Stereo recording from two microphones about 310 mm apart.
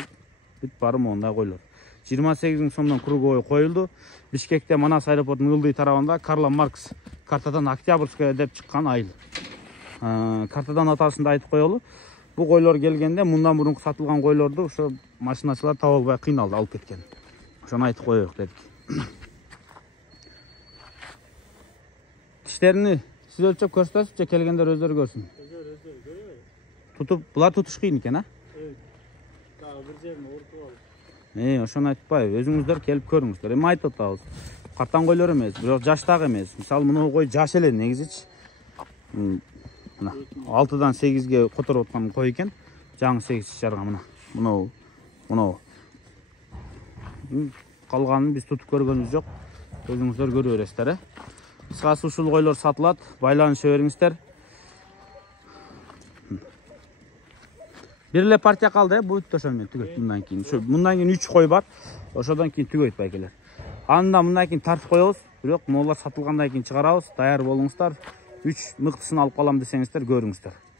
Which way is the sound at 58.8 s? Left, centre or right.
Left.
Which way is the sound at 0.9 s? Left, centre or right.
Left.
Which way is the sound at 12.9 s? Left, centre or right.
Centre.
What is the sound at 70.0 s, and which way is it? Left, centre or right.
A man's voice, left.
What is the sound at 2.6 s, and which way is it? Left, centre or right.
A man's voice, left.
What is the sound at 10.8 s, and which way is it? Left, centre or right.
Speech, centre.